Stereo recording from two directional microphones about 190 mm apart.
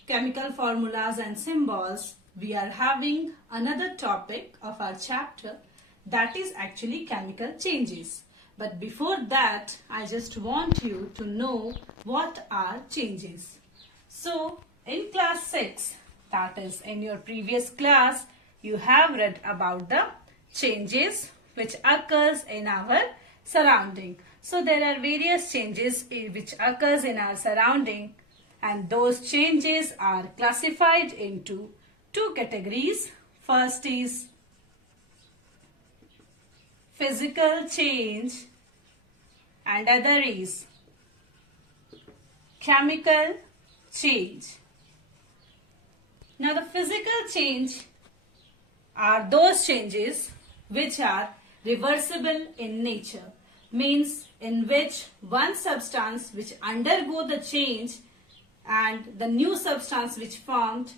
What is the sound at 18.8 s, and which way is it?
A woman's voice, 50° right (ahead or behind).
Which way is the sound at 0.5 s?
15° right (ahead or behind).